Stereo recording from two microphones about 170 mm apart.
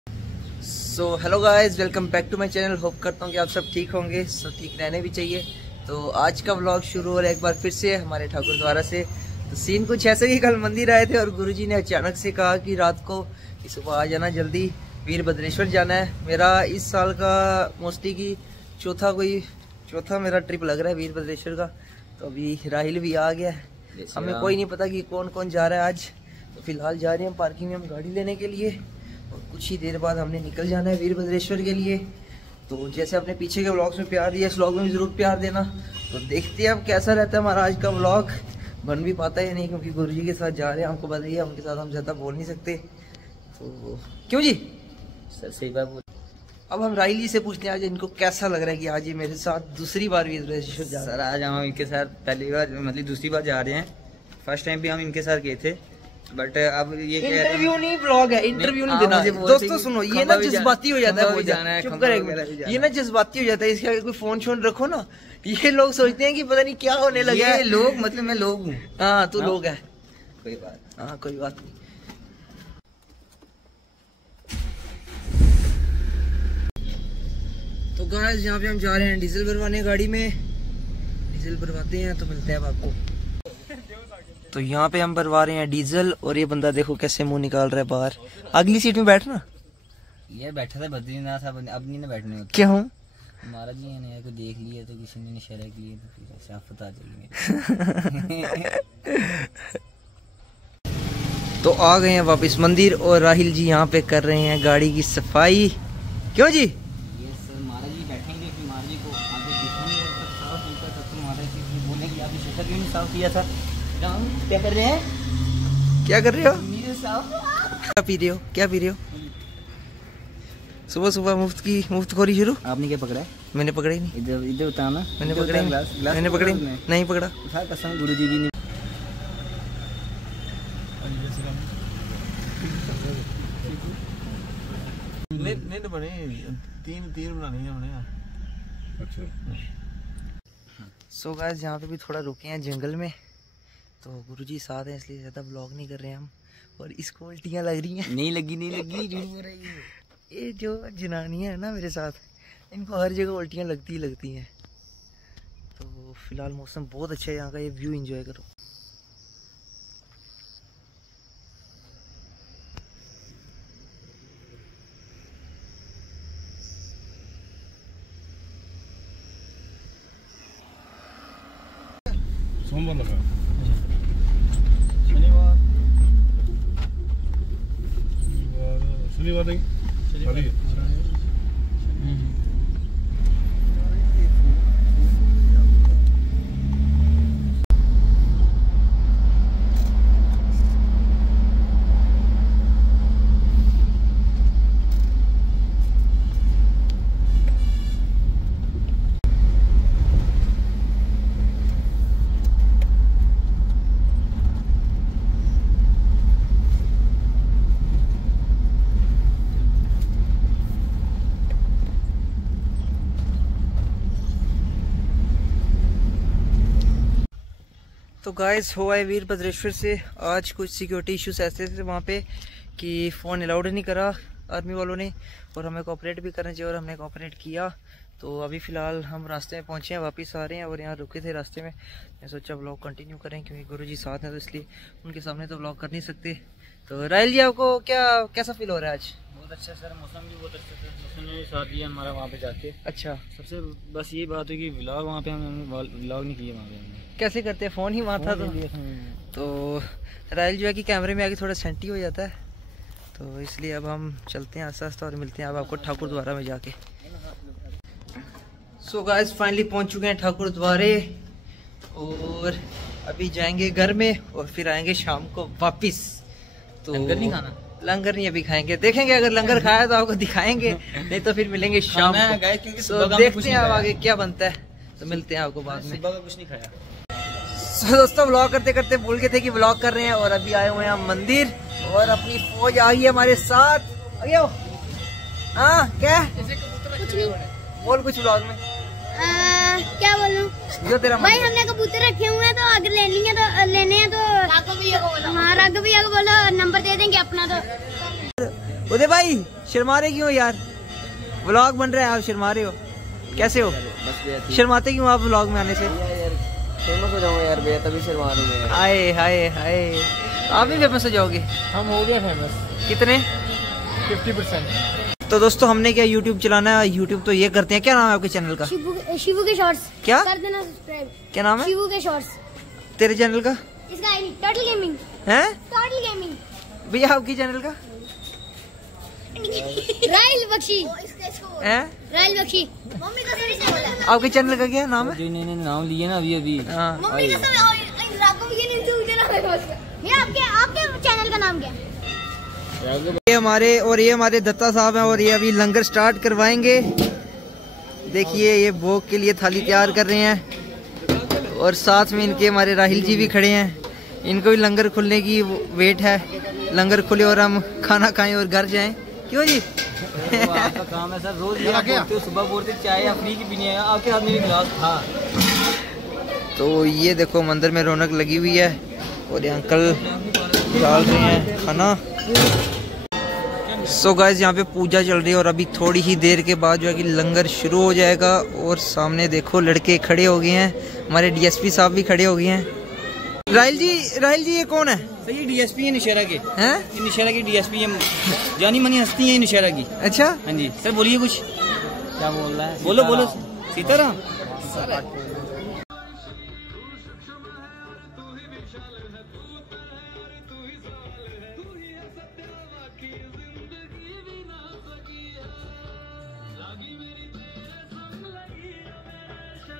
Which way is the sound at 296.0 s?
15° right (ahead or behind).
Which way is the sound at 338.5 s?
40° right (ahead or behind).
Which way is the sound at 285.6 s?
10° left (ahead or behind).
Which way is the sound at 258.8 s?
5° right (ahead or behind).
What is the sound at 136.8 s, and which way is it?
Speech, 30° right (ahead or behind).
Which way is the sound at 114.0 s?
30° right (ahead or behind).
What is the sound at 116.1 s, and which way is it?
Speech, 5° left (ahead or behind).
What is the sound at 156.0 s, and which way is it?
Speech, centre (ahead or behind).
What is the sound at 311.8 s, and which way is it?
Speech, 30° right (ahead or behind).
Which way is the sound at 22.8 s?
Centre (ahead or behind).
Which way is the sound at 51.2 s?
25° right (ahead or behind).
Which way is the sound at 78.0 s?
5° right (ahead or behind).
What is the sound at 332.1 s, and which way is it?
A child's voice, 80° right.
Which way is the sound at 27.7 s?
5° right (ahead or behind).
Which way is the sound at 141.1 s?
5° left (ahead or behind).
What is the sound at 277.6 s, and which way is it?
Speech, centre (ahead or behind).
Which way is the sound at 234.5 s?
5° right (ahead or behind).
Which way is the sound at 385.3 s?
90° right.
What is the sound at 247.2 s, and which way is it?
Speech, 5° right (ahead or behind).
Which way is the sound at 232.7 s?
10° left (ahead or behind).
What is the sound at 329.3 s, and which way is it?
Speech, 45° right (ahead or behind).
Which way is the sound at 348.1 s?
Centre (ahead or behind).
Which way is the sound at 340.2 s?
5° left (ahead or behind).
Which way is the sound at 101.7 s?
5° right (ahead or behind).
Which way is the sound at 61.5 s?
25° right (ahead or behind).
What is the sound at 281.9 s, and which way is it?
Speech, 20° left (ahead or behind).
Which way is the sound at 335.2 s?
30° right (ahead or behind).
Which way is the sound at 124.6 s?
30° right (ahead or behind).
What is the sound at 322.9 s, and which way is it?
Speech, 10° right (ahead or behind).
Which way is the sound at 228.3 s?
10° right (ahead or behind).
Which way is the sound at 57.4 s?
5° right (ahead or behind).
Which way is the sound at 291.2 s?
10° right (ahead or behind).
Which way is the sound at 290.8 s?
10° left (ahead or behind).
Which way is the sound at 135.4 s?
25° right (ahead or behind).